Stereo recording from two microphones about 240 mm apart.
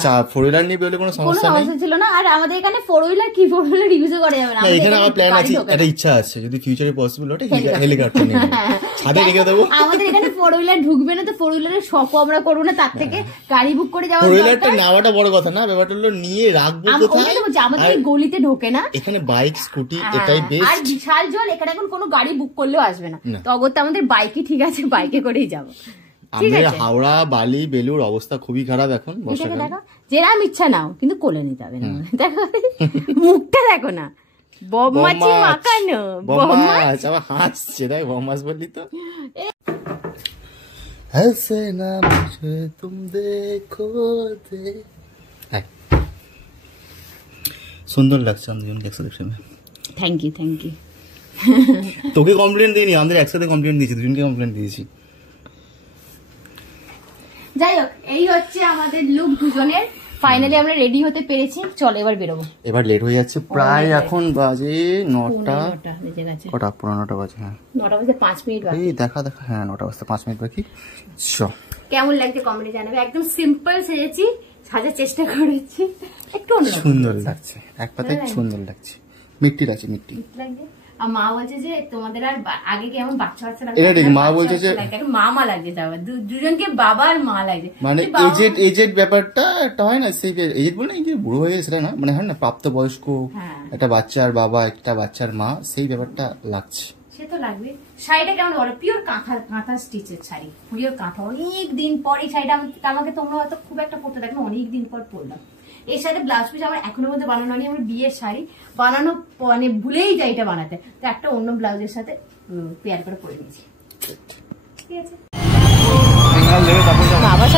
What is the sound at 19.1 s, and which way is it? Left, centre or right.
Speech, right.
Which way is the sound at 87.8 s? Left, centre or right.
Right.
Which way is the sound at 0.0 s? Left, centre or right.
Centre.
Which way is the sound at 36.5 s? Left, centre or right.
Right.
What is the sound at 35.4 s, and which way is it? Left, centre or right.
A woman's voice, centre.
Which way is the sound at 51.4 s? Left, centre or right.
Centre.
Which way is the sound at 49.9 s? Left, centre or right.
Right.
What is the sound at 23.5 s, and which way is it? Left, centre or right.
A woman's voice, centre.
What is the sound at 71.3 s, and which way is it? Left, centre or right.
A woman's voice, centre.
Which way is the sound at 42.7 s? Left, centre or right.
Centre.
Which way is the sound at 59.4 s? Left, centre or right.
Centre.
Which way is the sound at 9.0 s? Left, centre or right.
Right.